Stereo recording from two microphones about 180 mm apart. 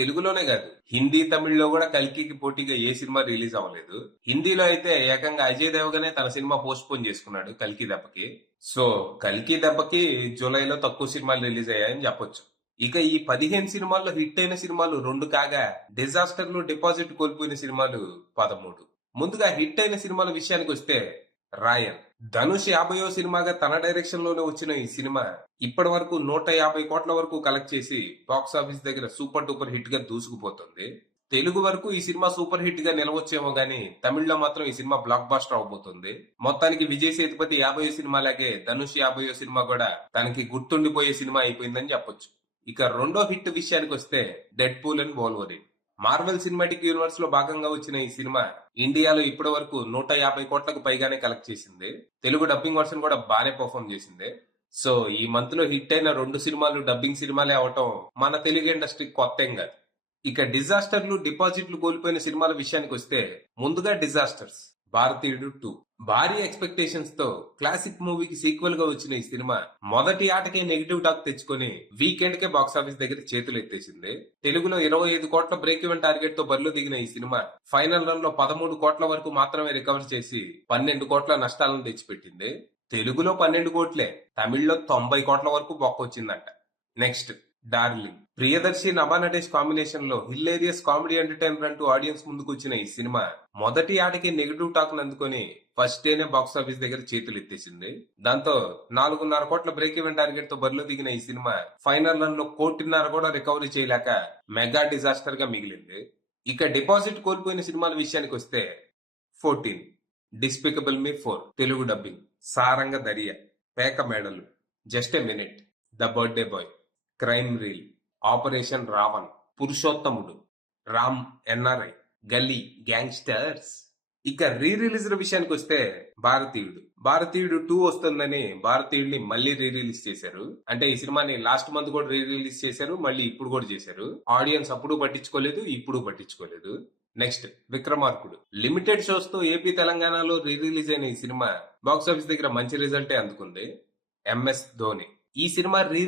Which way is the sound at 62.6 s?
25° right (ahead or behind).